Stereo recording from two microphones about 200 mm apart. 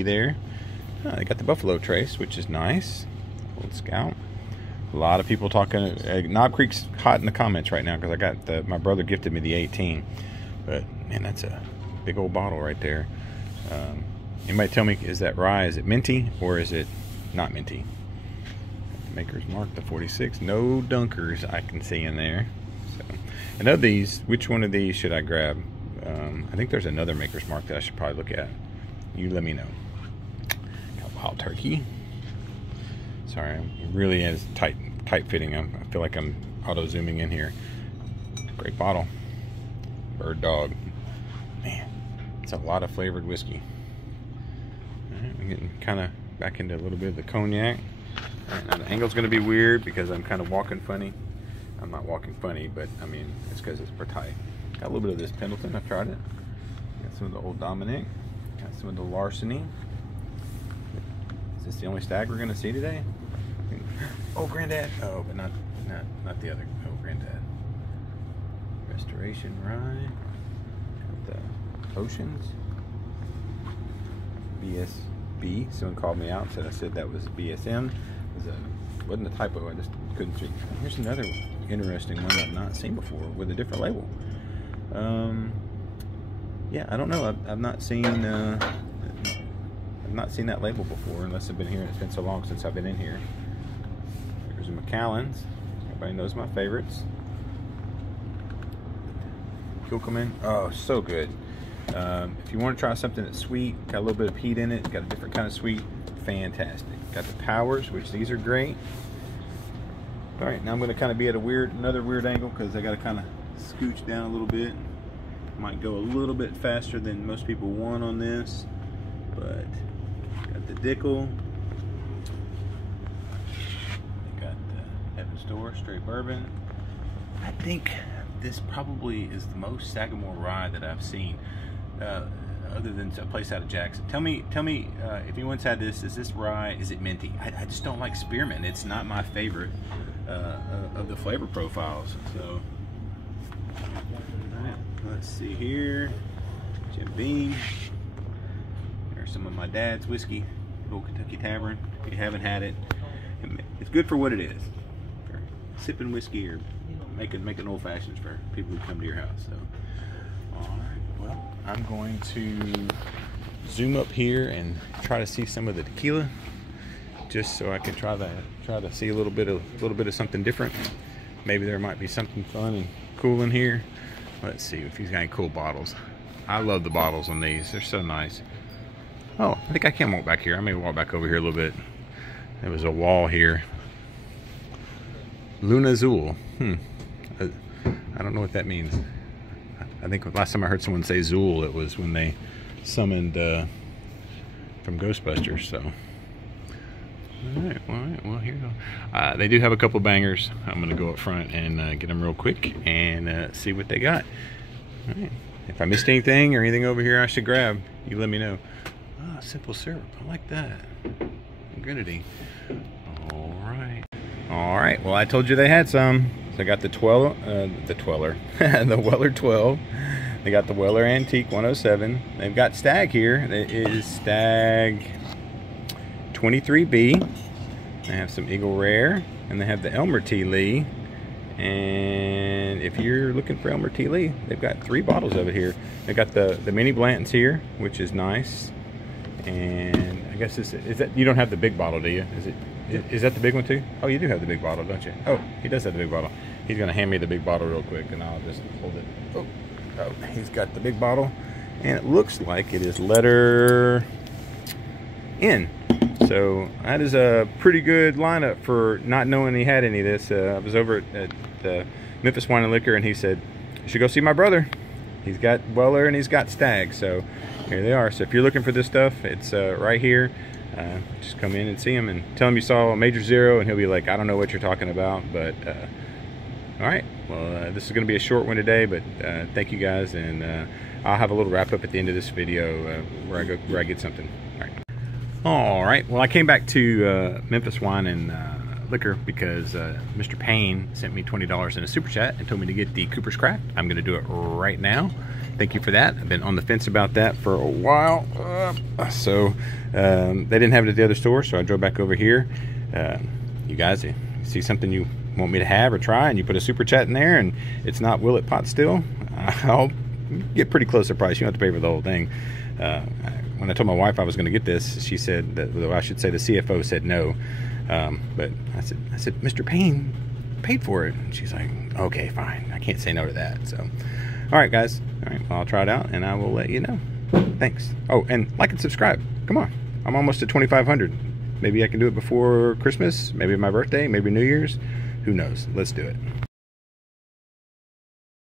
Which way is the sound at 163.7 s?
30° left (ahead or behind).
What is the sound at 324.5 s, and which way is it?
Speech, 15° left (ahead or behind).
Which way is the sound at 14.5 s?
10° left (ahead or behind).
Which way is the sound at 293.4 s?
15° left (ahead or behind).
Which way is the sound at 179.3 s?
10° left (ahead or behind).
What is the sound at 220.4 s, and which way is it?
Speech, centre (ahead or behind).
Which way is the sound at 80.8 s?
10° left (ahead or behind).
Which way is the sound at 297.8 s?
15° left (ahead or behind).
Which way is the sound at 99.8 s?
10° left (ahead or behind).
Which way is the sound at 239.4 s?
10° left (ahead or behind).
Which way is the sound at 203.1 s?
15° left (ahead or behind).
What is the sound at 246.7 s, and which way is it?
Speech, centre (ahead or behind).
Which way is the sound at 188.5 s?
25° left (ahead or behind).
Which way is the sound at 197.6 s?
5° left (ahead or behind).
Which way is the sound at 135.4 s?
10° left (ahead or behind).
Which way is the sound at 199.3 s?
20° left (ahead or behind).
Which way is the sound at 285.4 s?
5° left (ahead or behind).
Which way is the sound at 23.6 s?
10° left (ahead or behind).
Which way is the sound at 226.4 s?
5° left (ahead or behind).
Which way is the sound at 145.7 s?
20° left (ahead or behind).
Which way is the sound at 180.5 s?
20° left (ahead or behind).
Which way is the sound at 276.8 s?
5° left (ahead or behind).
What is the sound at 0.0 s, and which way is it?
Speech, 20° left (ahead or behind).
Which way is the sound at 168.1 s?
20° left (ahead or behind).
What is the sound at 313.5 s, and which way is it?
Speech, 15° left (ahead or behind).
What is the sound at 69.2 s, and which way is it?
Speech, 15° left (ahead or behind).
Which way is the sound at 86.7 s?
10° left (ahead or behind).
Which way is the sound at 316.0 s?
15° left (ahead or behind).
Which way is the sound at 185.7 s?
20° left (ahead or behind).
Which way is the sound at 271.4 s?
5° left (ahead or behind).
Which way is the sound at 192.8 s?
40° left (ahead or behind).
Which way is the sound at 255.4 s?
10° left (ahead or behind).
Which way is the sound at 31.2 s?
20° left (ahead or behind).